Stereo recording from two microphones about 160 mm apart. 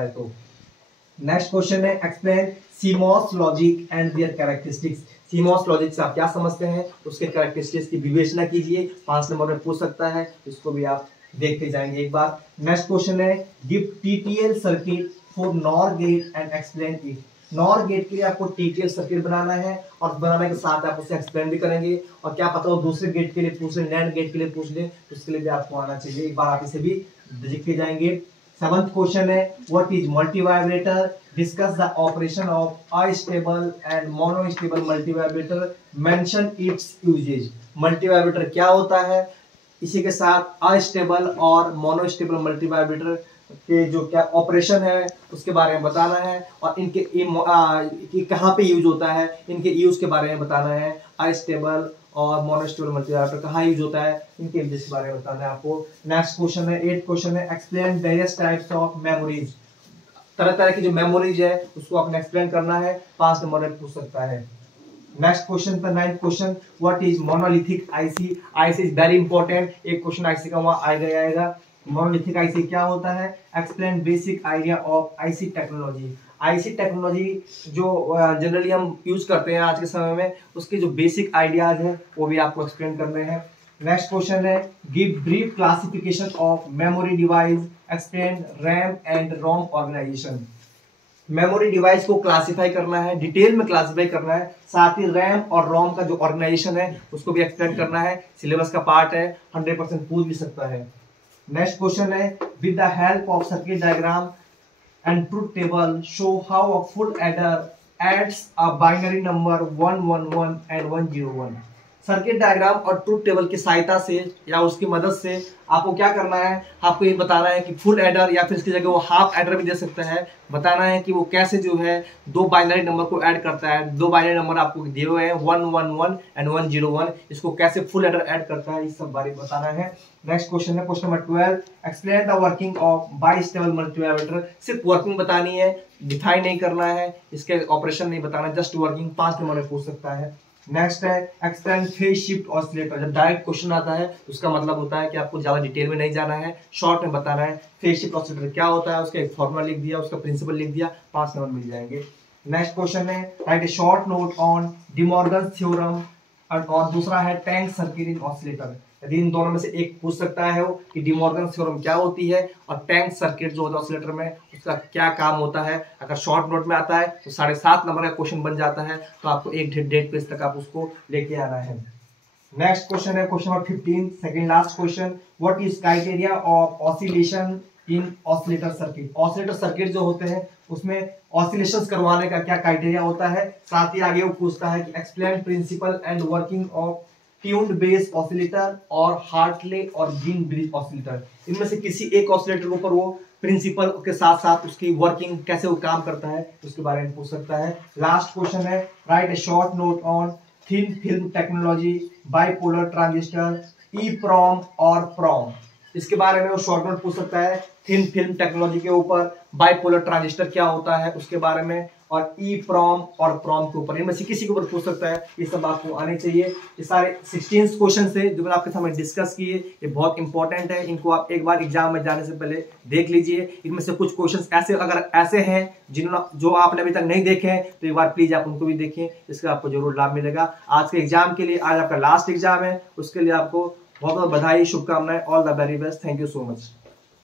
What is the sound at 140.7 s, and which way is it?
A man's voice, 10° right (ahead or behind).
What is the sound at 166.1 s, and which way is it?
Speech, 10° right (ahead or behind).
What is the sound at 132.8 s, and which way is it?
A man's voice, 5° right (ahead or behind).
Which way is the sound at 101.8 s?
10° right (ahead or behind).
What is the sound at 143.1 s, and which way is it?
Speech, 15° right (ahead or behind).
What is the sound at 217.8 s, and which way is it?
Speech, 20° right (ahead or behind).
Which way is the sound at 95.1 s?
10° right (ahead or behind).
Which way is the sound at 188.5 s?
15° right (ahead or behind).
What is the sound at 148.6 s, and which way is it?
Speech, 15° right (ahead or behind).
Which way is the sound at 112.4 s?
15° right (ahead or behind).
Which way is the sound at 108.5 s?
5° right (ahead or behind).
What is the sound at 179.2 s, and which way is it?
Speech, 15° right (ahead or behind).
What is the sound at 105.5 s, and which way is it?
Speech, 10° right (ahead or behind).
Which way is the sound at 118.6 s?
10° right (ahead or behind).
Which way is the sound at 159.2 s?
15° right (ahead or behind).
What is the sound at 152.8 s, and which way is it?
Speech, 10° right (ahead or behind).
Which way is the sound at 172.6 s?
10° right (ahead or behind).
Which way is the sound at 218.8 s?
5° right (ahead or behind).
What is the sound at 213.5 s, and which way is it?
Speech, 20° right (ahead or behind).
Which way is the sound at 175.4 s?
15° right (ahead or behind).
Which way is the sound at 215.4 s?
10° right (ahead or behind).